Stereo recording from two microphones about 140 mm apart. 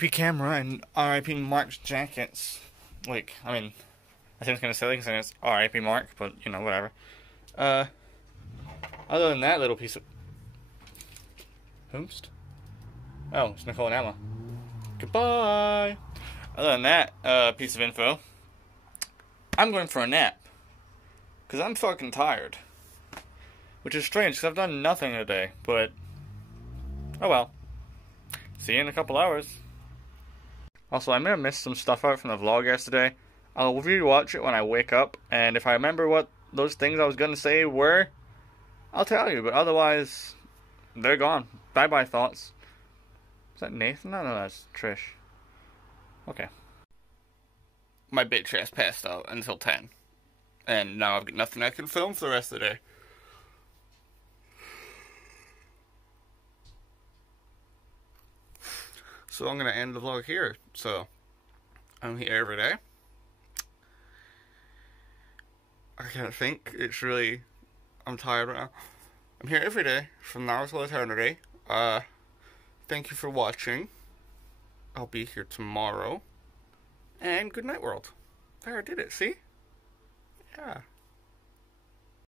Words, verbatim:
P Camera and R I P Mark's jackets. Like, I mean, I think it's kind of silly because it's R I P Mark, but, you know, whatever. Uh, other than that little piece of... Whomst? Oh, it's Nicole and Emma. Goodbye! Other than that uh, piece of info, I'm going for a nap. Because I'm fucking tired. Which is strange, because I've done nothing today, but... Oh well. See you in a couple hours. Also, I may have missed some stuff out from the vlog yesterday. I'll rewatch it when I wake up, and if I remember what those things I was going to say were, I'll tell you, but otherwise, they're gone. Bye-bye thoughts. Is that Nathan? No, no, that's Trish. Okay. My bitch ass passed out until ten. And now I've got nothing I can film for the rest of the day. So I'm going to end the vlog here. So, I'm here every day. I can't think. It's really... I'm tired right now. I'm here every day from now till eternity. Uh, thank you for watching. I'll be here tomorrow. And good night, world. There, I did it. See? Yeah.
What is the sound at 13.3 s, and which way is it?
Speech, 35° left (ahead or behind).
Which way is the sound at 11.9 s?
35° left (ahead or behind).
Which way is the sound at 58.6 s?
15° left (ahead or behind).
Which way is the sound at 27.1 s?
10° left (ahead or behind).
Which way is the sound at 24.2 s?
10° left (ahead or behind).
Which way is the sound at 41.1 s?
20° left (ahead or behind).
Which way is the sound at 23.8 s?
25° left (ahead or behind).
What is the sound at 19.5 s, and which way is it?
Speech, 20° left (ahead or behind).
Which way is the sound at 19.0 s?
15° left (ahead or behind).